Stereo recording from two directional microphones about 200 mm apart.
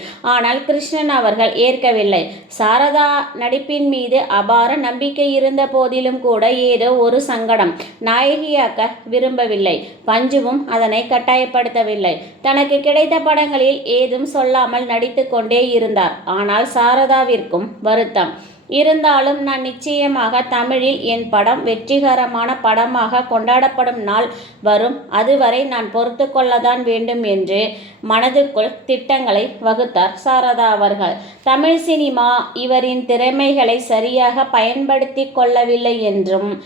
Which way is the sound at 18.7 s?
30° right (ahead or behind).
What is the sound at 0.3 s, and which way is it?
A woman's voice, 30° right (ahead or behind).